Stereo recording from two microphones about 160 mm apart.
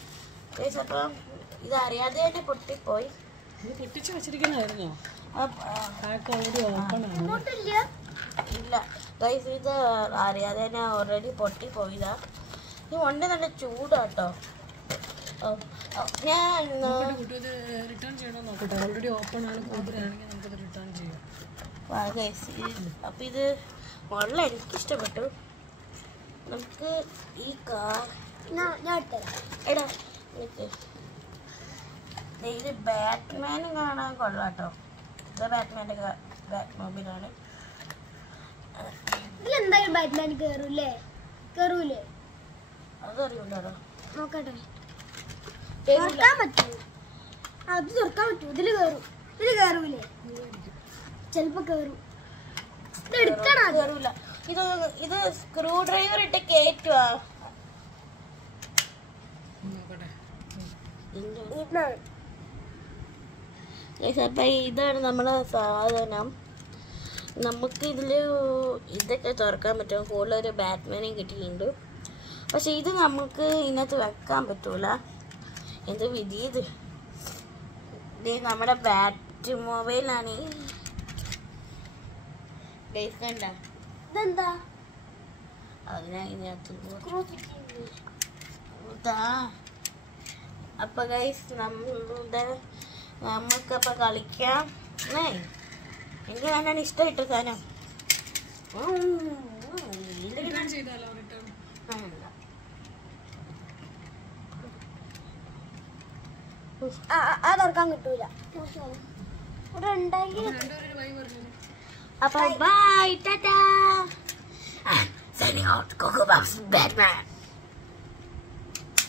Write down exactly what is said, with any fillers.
അപ്പം ഇത് അറിയാതെ തന്നെ പൊട്ടിപ്പോയി. പൊട്ടിച്ച് വെച്ചിരിക്കണായിരുന്നോ? ഇല്ല ഗൈസ്, ഇത് അറിയാതെ തന്നെ ഓൾറെഡി പൊട്ടിപ്പോയതാ. ഇത് കൊണ്ട് നല്ല ചൂടാട്ടോ. ഞാൻ റിട്ടേൺ ചെയ്യണം നോക്കട്ടെ. ഓൾറെഡി ഓപ്പൺ ആണ്. കൂടുതലാണെങ്കിൽ നമുക്കത് റിട്ടേൺ ചെയ്യാം. അപ്പം ഇത് വളരെ എനിക്കിഷ്ടപ്പെട്ടു. നമുക്ക് ഈ കാർ എടാ ഇത് ബാറ്റ്മാൻ കാണാൻ കൊള്ളാട്ടോ. ഇത് ബാറ്റ്മാൻ്റെ ബാറ്റ് മൊബൈലാണ്. ഇതിലെന്തായാലും ബാറ്റ്മാൻ കയറൂലേ? കയറൂലേ? അതറിയൂലോ. നോക്കട്ടെ. തുറക്കാൻ പറ്റുമോ? അത് തുറക്കാൻ പറ്റുമോ? ഇതില് കയറും. ഇതില് കയറൂലേ? ചിലപ്പോ കയറും. ഇത് എടുക്കണം. കയറൂല. ഇത് ഇത് സ്ക്രൂ ഡ്രൈവർ ഇട്ട് കയറ്റുവാ. അപ്പം ഇതാണ് നമ്മളെ സാധനം. നമുക്ക് ഇതിൽ ഇതൊക്കെ തുറക്കാൻ പറ്റും. കൂടുതലൊരു ബാറ്റ്മാനെയും കിട്ടിയിട്ടുണ്ട്. പക്ഷെ ഇത് നമുക്ക് ഇതിനകത്ത് വെക്കാൻ പറ്റൂല. എന്ത് വിധി ഇത്. ഇത് നമ്മുടെ ബാറ്റ് മൊബൈലാണ്. കണ്ട ഇതെന്താ? അതിനാ ഇതിനകത്ത് അപ്പം ഗൈസ് നമ്മളുടെ നമുക്കപ്പം കളിക്കാം. എനിക്ക് നല്ലോണം ഇഷ്ടമായിട്ട് സാധനം. തുറക്കാൻ കിട്ടൂല. അപ്പൊ by Tata. Signing out, Coco Bucks Batman.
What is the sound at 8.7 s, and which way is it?
Speech, 20° left (ahead or behind).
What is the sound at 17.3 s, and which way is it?
Speech, 55° right (ahead or behind).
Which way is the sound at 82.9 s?
40° left (ahead or behind).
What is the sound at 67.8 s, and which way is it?
Speech, 25° left (ahead or behind).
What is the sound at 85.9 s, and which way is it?
Speech, 30° left (ahead or behind).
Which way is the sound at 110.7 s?
65° right (ahead or behind).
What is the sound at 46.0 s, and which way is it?
A child's voice, 5° left (ahead or behind).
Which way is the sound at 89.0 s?
25° left (ahead or behind).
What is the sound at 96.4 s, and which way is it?
Speech, 15° left (ahead or behind).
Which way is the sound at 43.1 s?
15° left (ahead or behind).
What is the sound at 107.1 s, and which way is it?
Speech, 5° right (ahead or behind).